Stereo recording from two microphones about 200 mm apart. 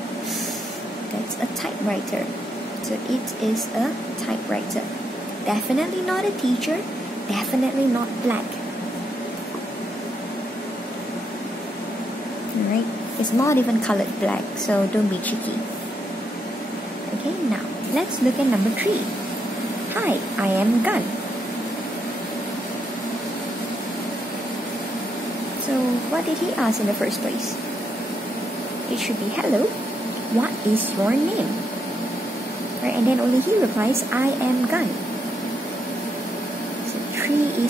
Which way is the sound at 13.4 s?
10° left (ahead or behind).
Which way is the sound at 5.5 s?
Centre (ahead or behind).